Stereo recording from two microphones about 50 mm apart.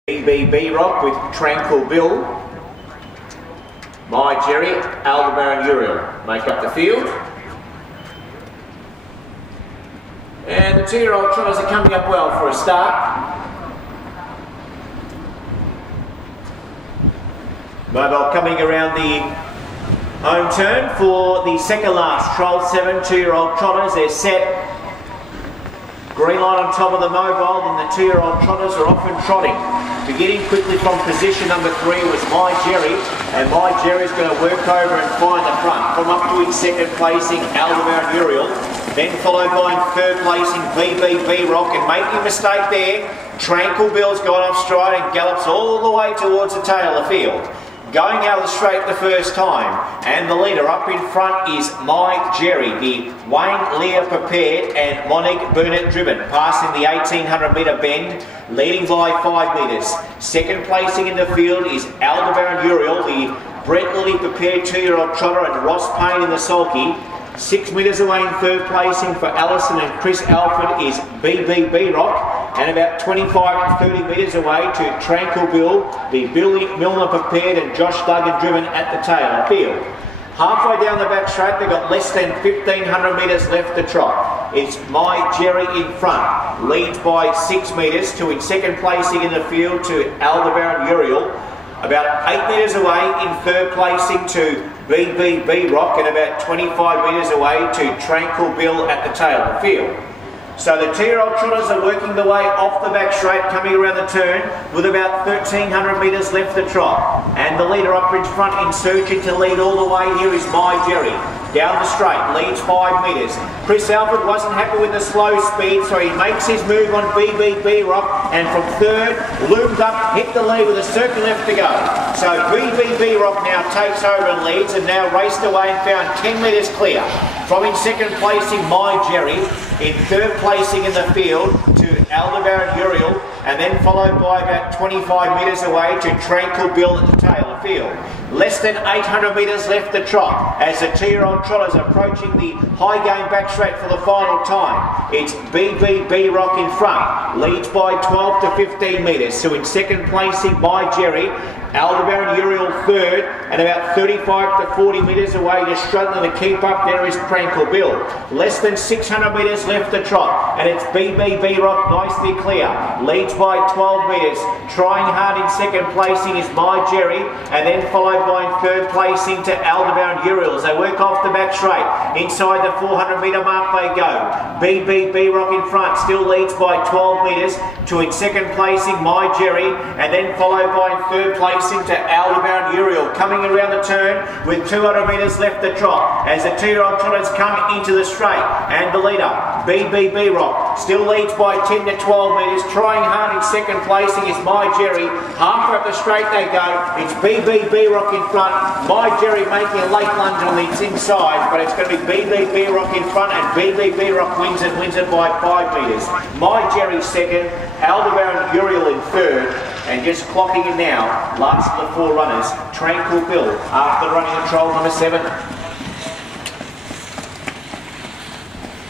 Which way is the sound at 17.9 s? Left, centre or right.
Centre.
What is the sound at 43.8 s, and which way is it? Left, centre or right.
A man's voice, centre.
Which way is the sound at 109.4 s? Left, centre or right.
Centre.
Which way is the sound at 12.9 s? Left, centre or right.
Centre.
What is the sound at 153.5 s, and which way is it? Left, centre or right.
A man's voice, centre.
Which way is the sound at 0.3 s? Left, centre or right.
Centre.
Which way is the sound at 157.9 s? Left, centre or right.
Centre.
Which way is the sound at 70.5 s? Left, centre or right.
Centre.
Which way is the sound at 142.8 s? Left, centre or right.
Left.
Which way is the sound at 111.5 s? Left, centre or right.
Centre.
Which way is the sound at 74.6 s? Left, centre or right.
Centre.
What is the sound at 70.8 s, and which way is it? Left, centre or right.
A man's voice, left.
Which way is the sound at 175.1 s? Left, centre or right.
Centre.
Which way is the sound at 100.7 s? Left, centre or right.
Centre.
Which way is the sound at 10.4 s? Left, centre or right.
Centre.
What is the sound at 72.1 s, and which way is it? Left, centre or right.
A man's voice, centre.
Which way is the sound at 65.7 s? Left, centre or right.
Centre.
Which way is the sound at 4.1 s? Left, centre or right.
Centre.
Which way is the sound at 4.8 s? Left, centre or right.
Centre.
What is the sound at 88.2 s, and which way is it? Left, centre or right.
A man's voice, centre.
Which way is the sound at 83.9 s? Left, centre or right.
Centre.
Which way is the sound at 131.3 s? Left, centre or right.
Centre.